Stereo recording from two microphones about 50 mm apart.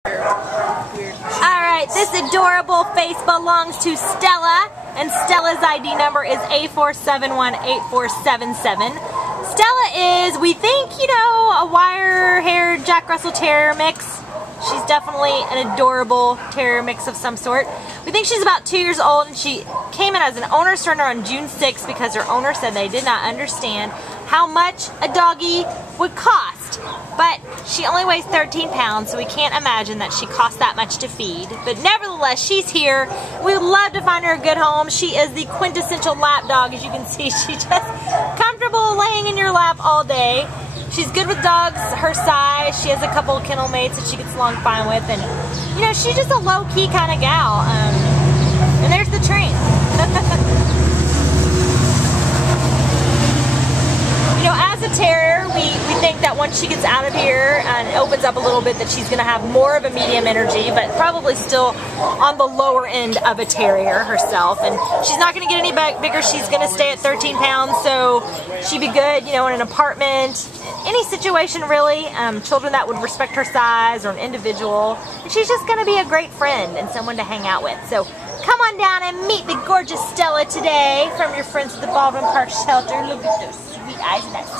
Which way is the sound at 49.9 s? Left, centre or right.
Right.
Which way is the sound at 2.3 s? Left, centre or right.
Centre.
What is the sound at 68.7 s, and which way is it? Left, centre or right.
Speech, centre.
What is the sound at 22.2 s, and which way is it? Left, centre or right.
Speech, right.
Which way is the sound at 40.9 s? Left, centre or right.
Right.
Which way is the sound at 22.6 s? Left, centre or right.
Centre.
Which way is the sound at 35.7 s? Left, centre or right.
Left.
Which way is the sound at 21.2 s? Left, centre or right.
Centre.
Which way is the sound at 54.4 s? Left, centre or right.
Right.